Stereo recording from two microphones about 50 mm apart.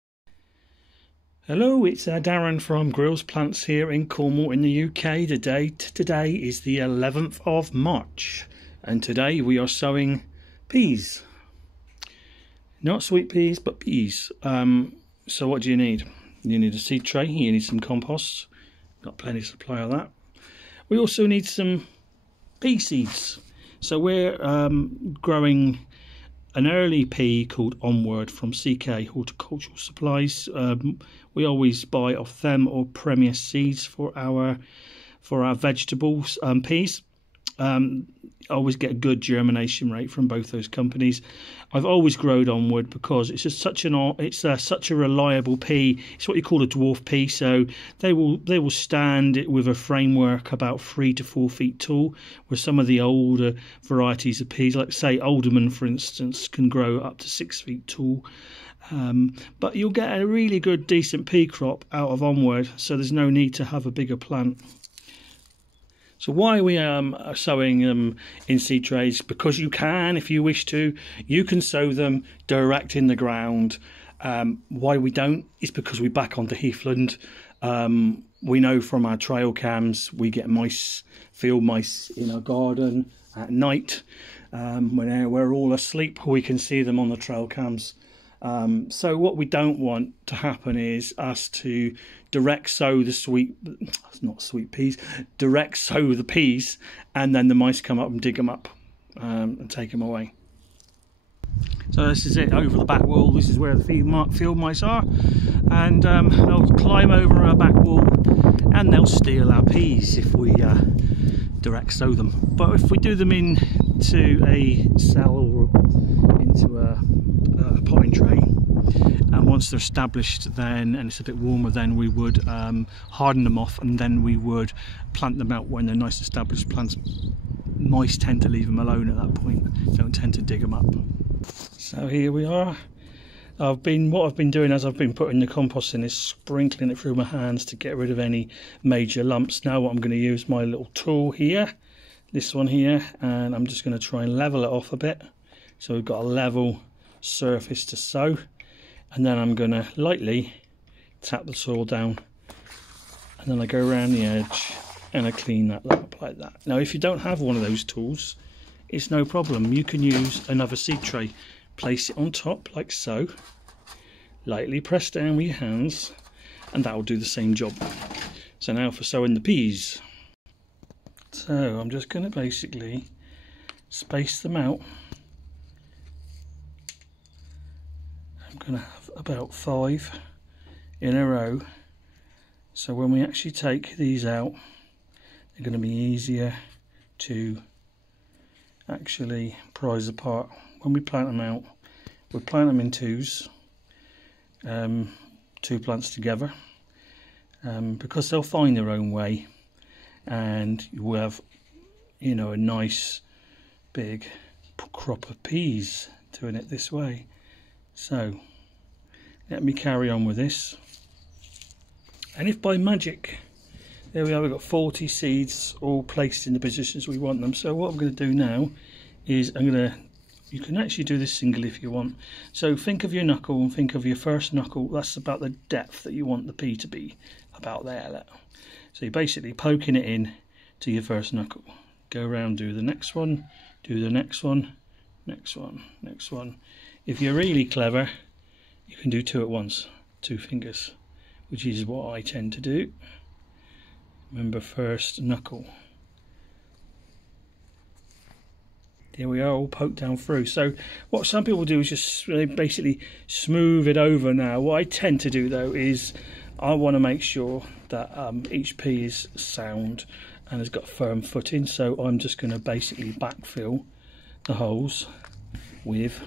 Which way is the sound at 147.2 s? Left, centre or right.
Right.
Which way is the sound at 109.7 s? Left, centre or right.
Left.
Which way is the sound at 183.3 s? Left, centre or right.
Right.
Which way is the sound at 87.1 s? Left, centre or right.
Right.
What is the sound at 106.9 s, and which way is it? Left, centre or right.
Speech, left.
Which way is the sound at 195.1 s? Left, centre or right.
Right.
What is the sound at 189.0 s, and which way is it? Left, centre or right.
Speech, right.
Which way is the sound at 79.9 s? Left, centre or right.
Right.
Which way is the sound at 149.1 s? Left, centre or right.
Right.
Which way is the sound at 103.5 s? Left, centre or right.
Right.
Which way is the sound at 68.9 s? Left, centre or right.
Right.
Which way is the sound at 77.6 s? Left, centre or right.
Right.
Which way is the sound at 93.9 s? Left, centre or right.
Right.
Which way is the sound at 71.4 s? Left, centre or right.
Right.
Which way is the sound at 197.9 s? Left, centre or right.
Right.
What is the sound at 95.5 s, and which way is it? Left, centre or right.
Speech, right.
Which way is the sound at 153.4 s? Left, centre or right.
Right.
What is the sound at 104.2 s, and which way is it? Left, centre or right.
Speech, centre.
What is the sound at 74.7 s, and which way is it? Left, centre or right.
Speech, right.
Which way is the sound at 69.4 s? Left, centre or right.
Right.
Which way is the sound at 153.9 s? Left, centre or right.
Right.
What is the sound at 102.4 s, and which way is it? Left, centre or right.
Speech, centre.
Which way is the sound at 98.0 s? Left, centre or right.
Right.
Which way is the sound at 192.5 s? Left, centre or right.
Right.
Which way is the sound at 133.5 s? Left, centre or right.
Centre.